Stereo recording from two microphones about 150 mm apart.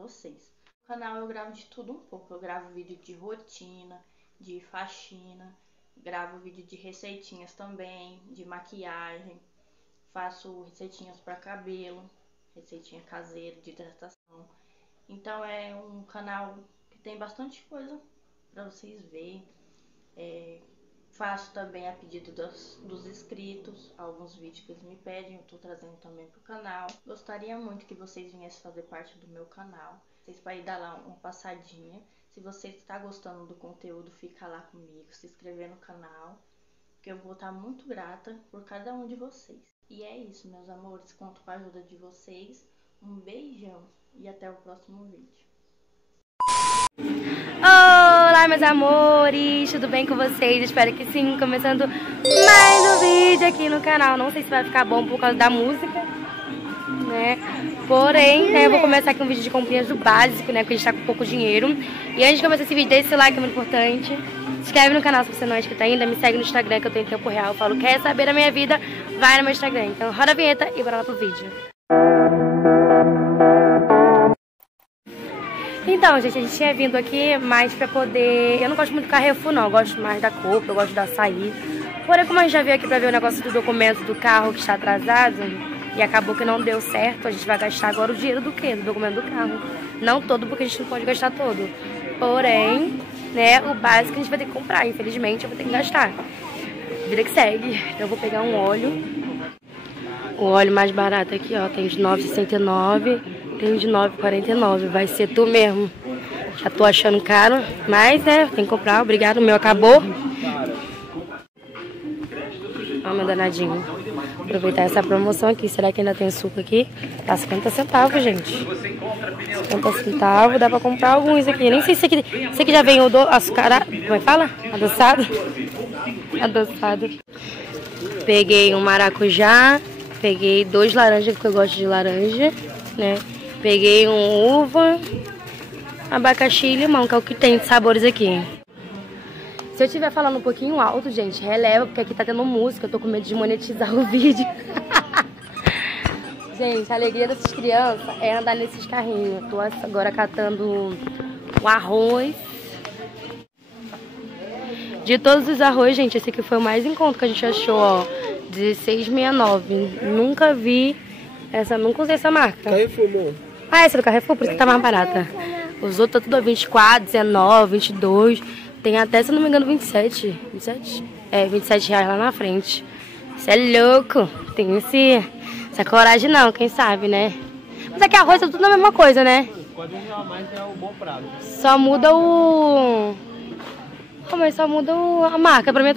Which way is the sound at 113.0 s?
5° right (ahead or behind).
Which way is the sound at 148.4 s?
25° right (ahead or behind).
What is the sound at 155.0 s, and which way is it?
Speech, 5° right (ahead or behind).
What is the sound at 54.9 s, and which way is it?
A woman's voice, 5° right (ahead or behind).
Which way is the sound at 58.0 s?
10° right (ahead or behind).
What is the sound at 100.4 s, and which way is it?
A woman's voice, 10° right (ahead or behind).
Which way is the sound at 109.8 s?
20° left (ahead or behind).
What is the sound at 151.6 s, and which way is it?
Speech, 10° right (ahead or behind).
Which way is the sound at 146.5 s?
20° left (ahead or behind).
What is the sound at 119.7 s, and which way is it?
A woman's voice, 10° right (ahead or behind).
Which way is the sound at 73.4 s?
5° right (ahead or behind).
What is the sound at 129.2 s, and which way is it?
Speech, 10° right (ahead or behind).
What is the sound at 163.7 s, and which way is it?
Speech, 5° right (ahead or behind).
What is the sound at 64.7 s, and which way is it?
A woman's voice, 5° right (ahead or behind).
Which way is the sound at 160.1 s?
15° right (ahead or behind).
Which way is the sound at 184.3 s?
5° right (ahead or behind).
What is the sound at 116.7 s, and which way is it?
A woman's voice, centre (ahead or behind).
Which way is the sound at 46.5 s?
Centre (ahead or behind).